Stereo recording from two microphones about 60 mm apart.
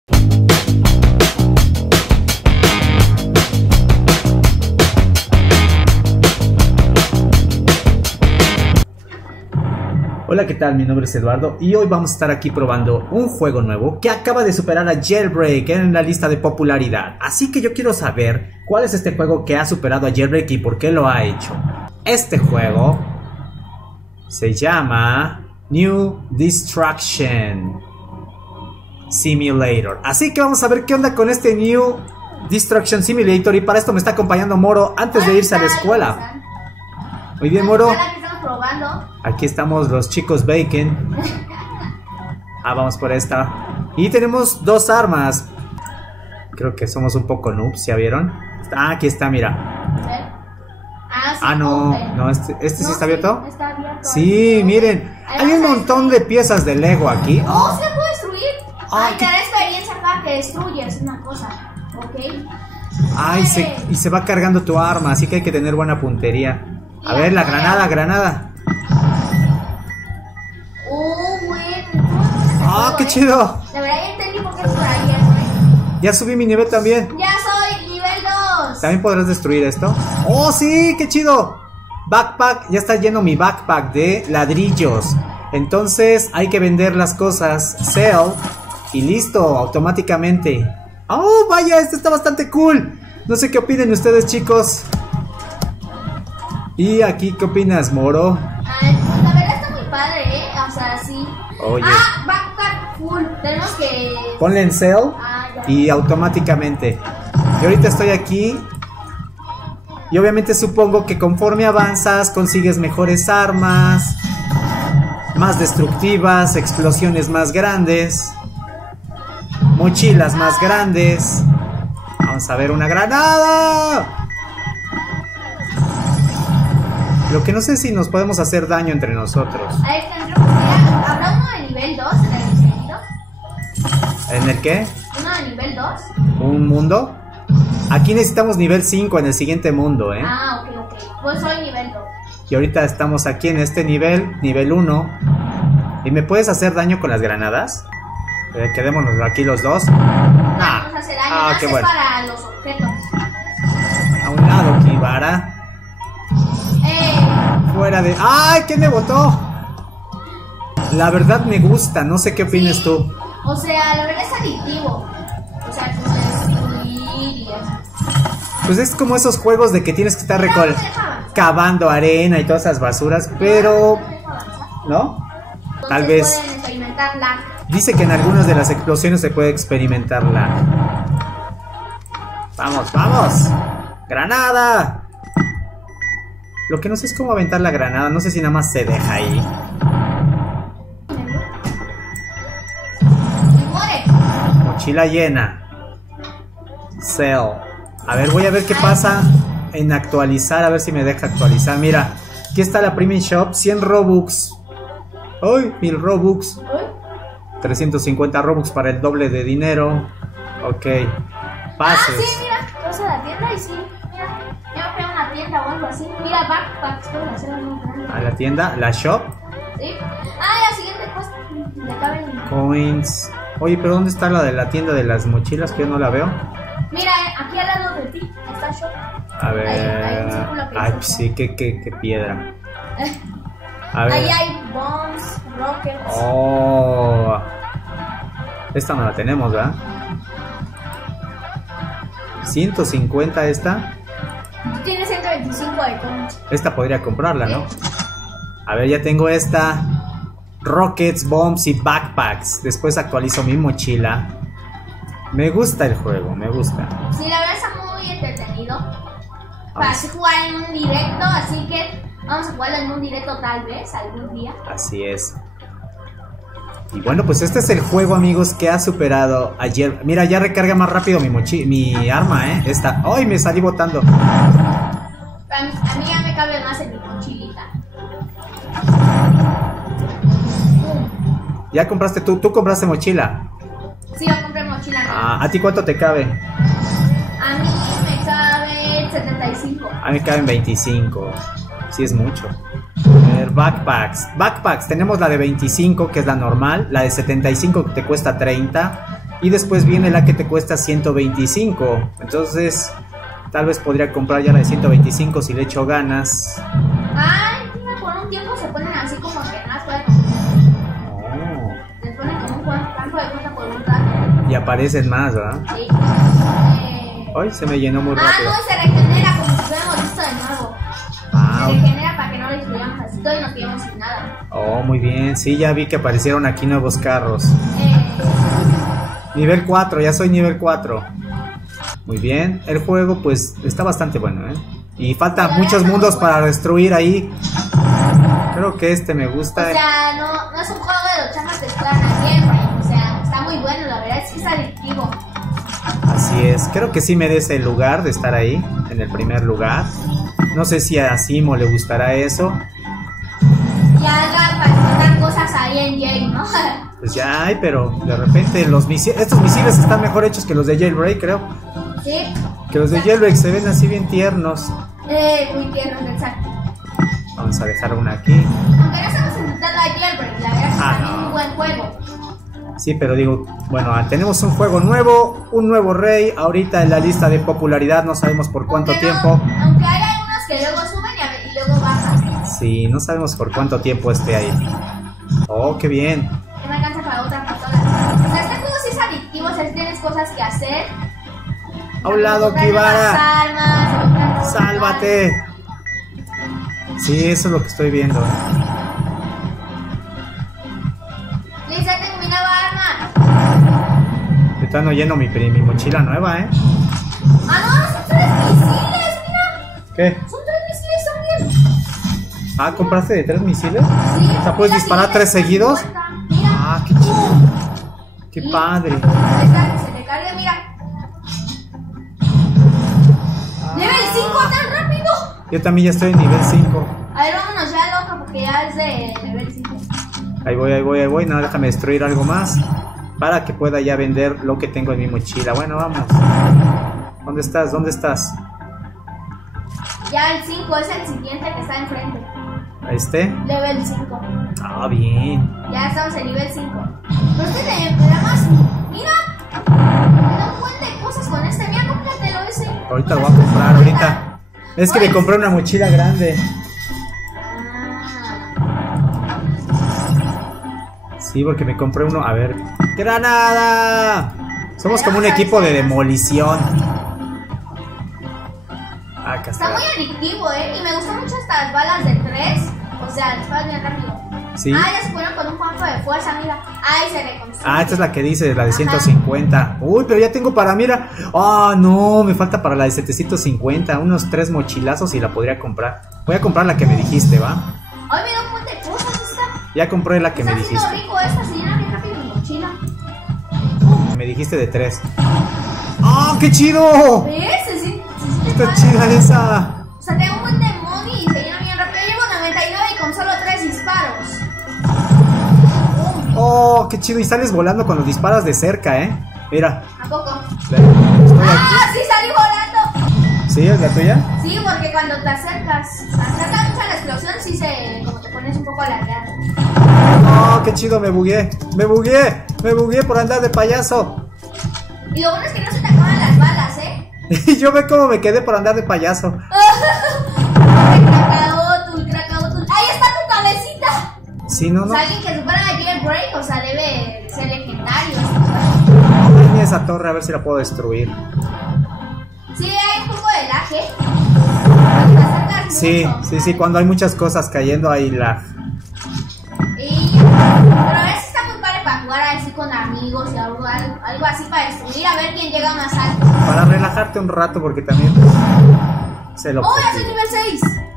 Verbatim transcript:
Hola, ¿qué tal? Mi nombre es Eduardo y hoy vamos a estar aquí probando un juego nuevo que acaba de superar a Jailbreak en la lista de popularidad. Así que yo quiero saber cuál es este juego que ha superado a Jailbreak y por qué lo ha hecho. Este juego se llama New Destruction Simulator. Así que vamos a ver qué onda con este New Destruction Simulator. Y para esto me está acompañando Moro antes de irse a la escuela. Muy bien, Moro. Probando. Aquí estamos los chicos Bacon. Ah, vamos por esta. Y tenemos dos armas. Creo que somos un poco noobs, ¿ya vieron? Ah, aquí está, mira. Ah, sí, ah no, open. no, este, este no, sí está abierto. Sí, está abierto. Sí, miren. Hay un montón de piezas de Lego aquí. No, oh. se puede destruir. Ah, Ay, te da experiencia para que destruyas una cosa. Ok. Ay, se, y se va cargando tu arma, así que hay que tener buena puntería. A ver, la granada, granada. Oh, bueno. Ah, qué chido. La verdad ya entendí por qué es por ahí, ¿eh? Ya subí mi nivel también. Ya soy nivel dos. ¿También podrás destruir esto? Oh, sí, qué chido. Backpack, ya está lleno mi backpack de ladrillos. Entonces hay que vender las cosas. Sell. Y listo, automáticamente. Oh, vaya, esto está bastante cool. No sé qué opinen ustedes, chicos. Y aquí, ¿qué opinas, Moro? Ay, pues la verdad está muy padre, ¿eh? O sea, sí. Oye. Ah, backpack full. Tenemos que... Ponle en sell ah, y automáticamente. Yo ahorita estoy aquí. Y obviamente supongo que conforme avanzas consigues mejores armas, más destructivas, explosiones más grandes, mochilas más grandes. Vamos a ver una granada. Lo que no sé si nos podemos hacer daño entre nosotros. Ahí está, ¿habrá uno de nivel dos en el infinito? ¿En el qué? ¿Uno de nivel dos? ¿Un mundo? Aquí necesitamos nivel cinco en el siguiente mundo, ¿eh? Ah, ok, ok. Pues soy nivel dos. Y ahorita estamos aquí en este nivel, nivel uno. ¿Y me puedes hacer daño con las granadas? Eh, quedémonos aquí los dos. Ah, nos hace daño, ah, qué bueno. Para los objetos. A un lado, Kibara. Fuera de... ¡Ay! ¿Quién me botó? La verdad me gusta, no sé qué opines sí, tú. O sea, la verdad es adictivo. O sea, como destruir y eso. Pues es como esos juegos de que tienes que estar recol... cavando arena y todas esas basuras, pero... ¿no? Entonces tal vez... pueden experimentar lag. Dice que en algunas de las explosiones se puede experimentar lag. ¡Vamos, vamos! ¡Granada! Lo que no sé es cómo aventar la granada. No sé si nada más se deja ahí. Mochila llena. Sell. A ver, voy a ver qué pasa en actualizar. A ver si me deja actualizar. Mira, aquí está la Premium Shop. cien Robux. ¡Ay! mil Robux. trescientos cincuenta Robux para el doble de dinero. Ok. Pases. Ah, sí, mira. Vas a la tienda y sí. Mira. Yo fui a una tienda o algo así. Mira, backpacks, puedo hacer algo grande. ¿A la tienda? ¿La shop? Sí. Ah, la siguiente cosa. Le caben... Coins. Oye, pero ¿dónde está la de la tienda de las mochilas? Que yo no la veo. Mira, aquí al lado de ti está shop. A ver... Hay, hay un círculo que Ay, sí, qué, qué, qué piedra. A ver. Ahí hay bombs, rockets. Oh. Esta no la tenemos, ¿verdad? ciento cincuenta esta. Tiene ciento veinticinco de coins. Esta podría comprarla, ¿no? A ver, ya tengo esta. Rockets, bombs y backpacks. Después actualizo mi mochila. Me gusta el juego, me gusta. Sí, la verdad está muy entretenido. Para así jugar en un directo, así que vamos a jugarlo en un directo tal vez, algún día. Así es. Y bueno, pues este es el juego, amigos, que ha superado ayer. Mira, ya recarga más rápido mi mochi mi arma, ¿eh? Esta. ¡Ay! Me salí botando. A mí, a mí ya me cabe más en mi mochilita. ¿Ya compraste tú? ¿Tú compraste mochila? Sí, yo compré mochila negra. Ah, ¿a ti cuánto te cabe? A mí me cabe setenta y cinco. A mí me caben veinticinco. Sí, es mucho. A ver, backpacks. Backpacks, tenemos la de veinticinco, que es la normal. La de setenta y cinco, que te cuesta treinta. Y después viene la que te cuesta ciento veinticinco. Entonces, tal vez podría comprar ya la de ciento veinticinco si le echo ganas. Ay, mira, por un tiempo se ponen así como que no las puede comprar. Oh. Les ponen como un campo de cuenta por un rato. Y aparecen más, ¿verdad? Sí. Eh... Ay, se me llenó muy rápido. Ah, no, se regenera como si hubiéramos visto de nuevo. Ah, se regenera para que no lo destruyamos así todo y nos quedemos sin nada. Oh, muy bien. Sí, ya vi que aparecieron aquí nuevos carros. Eh... Nivel cuatro, ya soy nivel cuatro. Muy bien, el juego pues está bastante bueno, ¿eh? Y faltan muchos mundos para destruir ahí. Creo que este me gusta. O sea, no, no es un juego de los chamas que están aquí, o sea, está muy bueno, la verdad es que es adictivo. Así es, creo que sí merece el lugar de estar ahí, en el primer lugar. No sé si a Simo le gustará eso. Y haga para encontrar cosas ahí en Jail, ¿no? Pues ya hay, pero de repente los misiles, estos misiles están mejor hechos que los de Jailbreak, creo. Sí. Que los de Jailbreak se ven así bien tiernos. Eh, muy tiernos, exacto. Vamos a dejar una aquí. Aunque no estamos intentando a Jailbreak, la verdad es que ah, también no. Un buen juego. Sí, pero digo, bueno, tenemos un juego nuevo, un nuevo rey, ahorita en la lista de popularidad, no sabemos por cuánto aunque tiempo. No, aunque hay algunos que luego suben y, y luego bajan. Sí, no sabemos por cuánto tiempo esté ahí. Oh, qué bien. Que me alcanza para otra persona. O sea, este juego sí es adictivo, o sea, si tienes cosas que hacer. A un lado, Kibara. Armas, sálvate. Sí, eso es lo que estoy viendo. Lisa, tengo mi nueva arma. Me están oyendo mi, mi mochila nueva, ¿eh? Ah, no, son tres misiles, mira. ¿Qué? Son tres misiles también. Ah, ¿compraste de tres misiles? Sí. O sea, ¿puedes disparar tres seguidos? Mira. Ah, qué chido. Qué y padre. Esta que se te cargue, mira. Ah. Nivel cinco, tan rápido. Yo también ya estoy en nivel cinco. A ver, vámonos ya, loca, porque ya es de nivel cinco. Ahí voy, ahí voy, ahí voy. No, déjame destruir algo más para que pueda ya vender lo que tengo en mi mochila. Bueno, vamos. ¿Dónde estás? ¿Dónde estás? Ya el cinco es el siguiente que está enfrente. ¿Este? Level cinco. Ah, bien. Ya estamos en nivel cinco. Pero este de programas, mira, me da un buen de cosas con este. Mira, cómpratelo ese. Ahorita lo voy a comprar, ahorita. Es que me compré una mochila grande. Ah. Sí, porque me compré uno. A ver. ¡Granada! Somos como un equipo de demolición. Acá está. Está muy adictivo, ¿eh? Y me gustan mucho estas balas de tres. O sea, disparan bien rápido. Sí. Ah, ya se fueron con un campo de fuerza, mira. Ay, se reconstruye. Ah, esta es la que dice, la de ciento cincuenta. Ajá. Uy, pero ya tengo para, mira. Ah, oh, no, me falta para la de setecientos cincuenta. Unos tres mochilazos y la podría comprar. Voy a comprar la que me dijiste, ¿va? Ay, mira un montón de cosas esta. Ya compré la que está me dijiste. Está rico esta, se llena bien rápido mi mochila. Uh. Me dijiste de tres. ¡Ah, oh, qué chido! ¿Ves? Se siente, se siente está chida esa. O sea, tengo un buen de money y se llena bien rápido. Llevo noventa y nueve y con solo tres disparos. Oh, qué chido. Y sales volando cuando disparas de cerca, ¿eh? Mira. ¿A poco? ¡Ah, sí salí volando! ¿Sí? ¿Es la tuya? Sí, porque cuando te acercas, te acercas mucho a la explosión, sí se... como te pones un poco alargado. Oh, qué chido, me bugué. Me bugué. Me bugué por andar de payaso. Y lo bueno es que no se te acaban las balas, ¿eh? Y yo ve cómo me quedé por andar de payaso. Cracaotul, Cracaotul. ¡Ahí está tu cabecita! Sí, no, no. O sea, alguien que supera a Jailbreak, o sea, debe ser legendario. Mira esa torre, a ver si la puedo destruir. Sí, hay un poco de lag, ¿eh? Cuando te acercas sí, mucho, sí, sí, cuando hay muchas cosas cayendo hay lag. Y... pero a ver si está muy padre para jugar así con amigos y algo, algo, algo así para destruir, a ver quién llega más alto. Para relajarte un rato porque también pues, se lo... ¡Oh, ya soy nivel seis!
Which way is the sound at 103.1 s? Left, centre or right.
Right.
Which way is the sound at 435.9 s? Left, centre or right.
Left.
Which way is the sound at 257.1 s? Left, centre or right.
Right.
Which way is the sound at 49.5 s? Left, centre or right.
Left.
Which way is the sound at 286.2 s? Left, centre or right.
Left.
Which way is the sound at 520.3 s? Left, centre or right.
Centre.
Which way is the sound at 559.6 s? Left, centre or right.
Right.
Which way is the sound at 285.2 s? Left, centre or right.
Centre.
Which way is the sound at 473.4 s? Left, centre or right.
Right.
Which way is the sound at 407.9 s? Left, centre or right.
Left.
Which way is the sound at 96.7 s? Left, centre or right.
Centre.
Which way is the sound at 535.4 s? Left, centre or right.
Right.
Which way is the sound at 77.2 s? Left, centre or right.
Right.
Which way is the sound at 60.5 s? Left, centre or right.
Right.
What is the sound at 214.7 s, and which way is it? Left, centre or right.
Music, right.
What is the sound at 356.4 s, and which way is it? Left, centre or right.
A child's voice, right.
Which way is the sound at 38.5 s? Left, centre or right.
Right.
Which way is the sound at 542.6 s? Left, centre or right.
Right.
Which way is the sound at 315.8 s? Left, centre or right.
Left.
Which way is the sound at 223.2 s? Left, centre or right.
Centre.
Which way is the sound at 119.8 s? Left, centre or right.
Centre.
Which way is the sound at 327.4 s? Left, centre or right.
Left.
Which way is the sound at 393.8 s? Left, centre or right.
Left.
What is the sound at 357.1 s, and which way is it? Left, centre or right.
Speech, centre.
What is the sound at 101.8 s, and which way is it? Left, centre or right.
Speech, right.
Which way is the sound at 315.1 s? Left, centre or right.
Centre.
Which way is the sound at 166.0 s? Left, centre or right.
Left.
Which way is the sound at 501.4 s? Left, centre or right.
Right.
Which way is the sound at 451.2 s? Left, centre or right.
Right.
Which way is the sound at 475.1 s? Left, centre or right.
Right.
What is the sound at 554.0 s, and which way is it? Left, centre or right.
A woman's voice, right.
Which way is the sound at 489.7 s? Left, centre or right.
Centre.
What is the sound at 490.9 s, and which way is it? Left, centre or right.
Music, right.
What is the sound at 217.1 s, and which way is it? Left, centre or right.
Speech, left.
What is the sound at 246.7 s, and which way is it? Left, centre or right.
Speech, centre.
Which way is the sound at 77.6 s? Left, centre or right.
Right.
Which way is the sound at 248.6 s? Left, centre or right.
Centre.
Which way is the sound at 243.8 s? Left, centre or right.
Left.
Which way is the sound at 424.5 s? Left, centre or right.
Right.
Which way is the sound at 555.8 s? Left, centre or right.
Right.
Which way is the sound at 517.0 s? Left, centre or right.
Right.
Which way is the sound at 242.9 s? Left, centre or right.
Centre.